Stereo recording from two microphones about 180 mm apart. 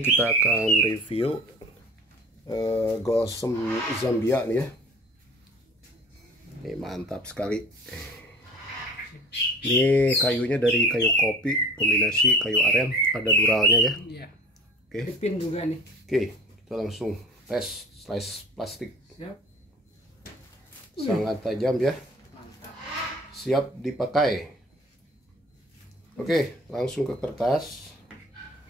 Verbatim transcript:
Kita akan review uh, gosem Zambia nih ya. Ini mantap sekali. Ini kayunya dari kayu kopi kombinasi kayu aren, ada duralnya ya. Iya. Oke. Okay. Pin juga nih. Oke, okay. Kita langsung tes slice plastik. Siap. Sangat tajam ya. Mantap. Siap dipakai. Oke, okay, langsung ke kertas.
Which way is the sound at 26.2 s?
Centre (ahead or behind).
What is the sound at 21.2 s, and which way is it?
Speech, centre (ahead or behind).